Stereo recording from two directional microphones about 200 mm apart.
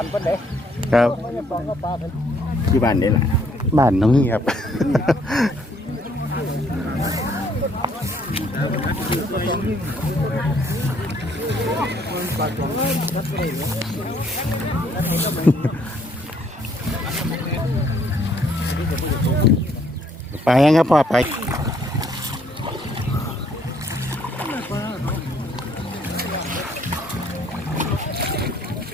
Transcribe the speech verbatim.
ครับที่บ้านนี่แหละบ้านน้องนี่ครับไปยังครับพ่อไป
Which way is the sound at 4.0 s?
5° left (ahead or behind).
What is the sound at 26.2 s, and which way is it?
Boat, 40° right (ahead or behind).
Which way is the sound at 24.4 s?
10° left (ahead or behind).